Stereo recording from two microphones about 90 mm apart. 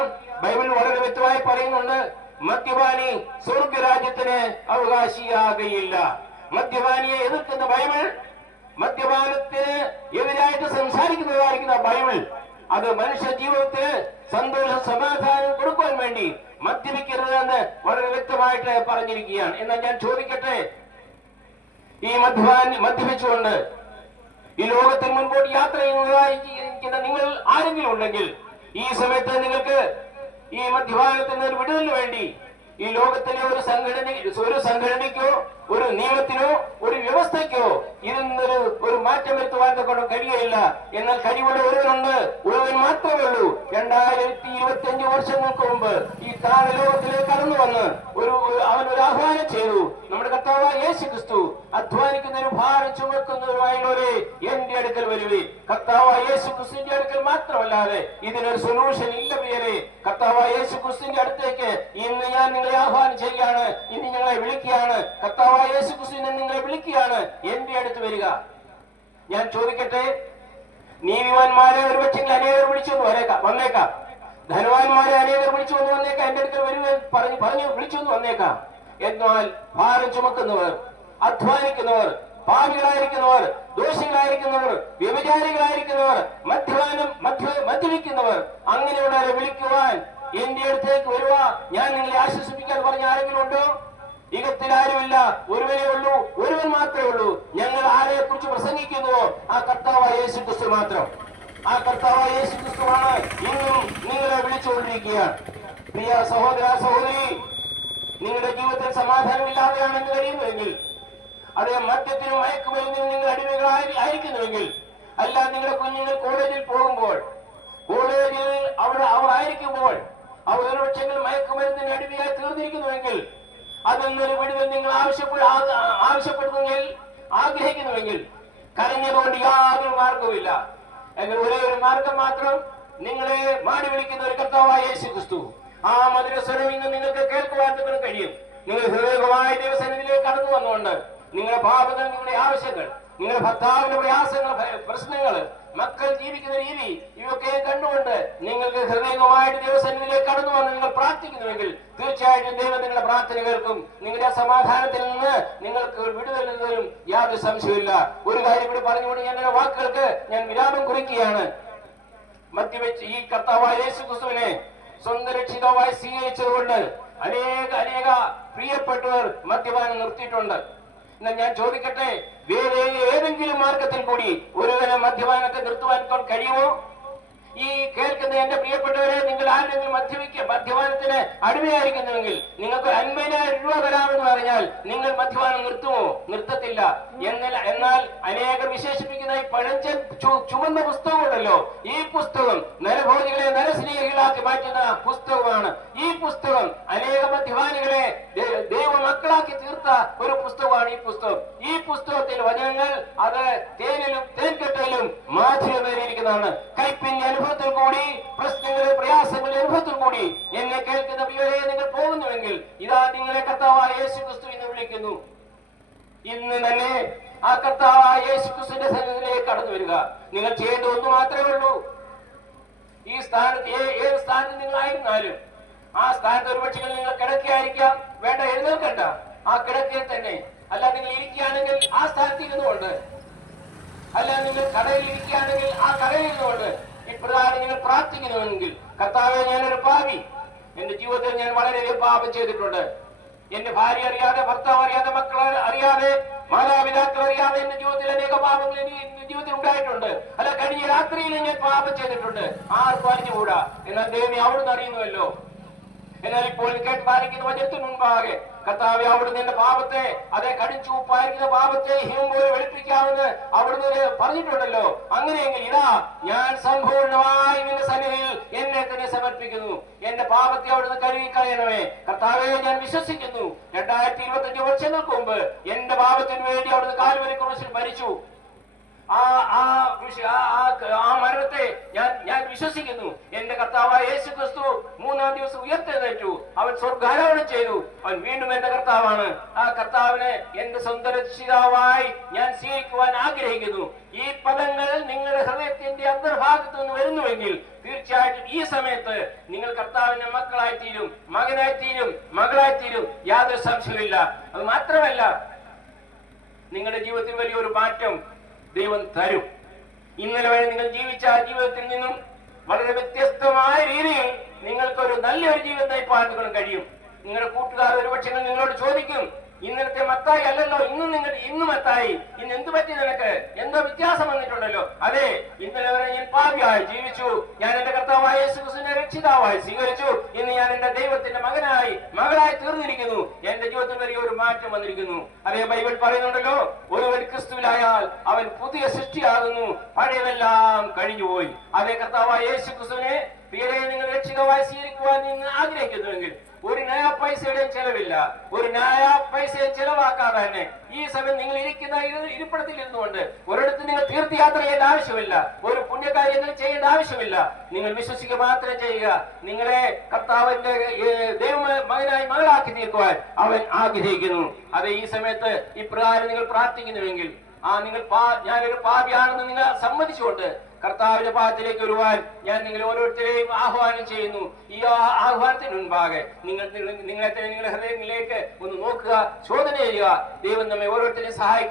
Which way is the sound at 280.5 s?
15° left (ahead or behind).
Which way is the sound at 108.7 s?
30° left (ahead or behind).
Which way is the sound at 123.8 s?
25° left (ahead or behind).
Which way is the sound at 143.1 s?
30° left (ahead or behind).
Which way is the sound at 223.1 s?
30° left (ahead or behind).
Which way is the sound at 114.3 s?
35° left (ahead or behind).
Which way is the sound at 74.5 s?
30° left (ahead or behind).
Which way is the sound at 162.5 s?
30° left (ahead or behind).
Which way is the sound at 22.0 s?
25° left (ahead or behind).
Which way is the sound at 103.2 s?
20° right (ahead or behind).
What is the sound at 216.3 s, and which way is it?
A man's voice, 30° left (ahead or behind).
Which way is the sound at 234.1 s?
40° left (ahead or behind).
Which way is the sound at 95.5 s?
30° left (ahead or behind).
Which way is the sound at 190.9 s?
25° left (ahead or behind).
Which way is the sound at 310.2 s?
20° left (ahead or behind).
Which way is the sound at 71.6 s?
25° left (ahead or behind).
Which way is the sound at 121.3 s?
25° left (ahead or behind).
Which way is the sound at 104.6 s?
35° left (ahead or behind).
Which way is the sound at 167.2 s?
30° left (ahead or behind).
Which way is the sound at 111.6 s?
30° left (ahead or behind).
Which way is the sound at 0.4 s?
25° left (ahead or behind).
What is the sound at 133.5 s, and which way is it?
A man's voice, 30° left (ahead or behind).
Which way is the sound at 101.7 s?
35° left (ahead or behind).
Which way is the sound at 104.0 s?
35° left (ahead or behind).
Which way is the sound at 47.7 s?
30° left (ahead or behind).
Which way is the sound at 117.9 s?
30° left (ahead or behind).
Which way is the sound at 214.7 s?
35° left (ahead or behind).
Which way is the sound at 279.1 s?
30° left (ahead or behind).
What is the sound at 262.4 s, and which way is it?
A man's voice, 40° left (ahead or behind).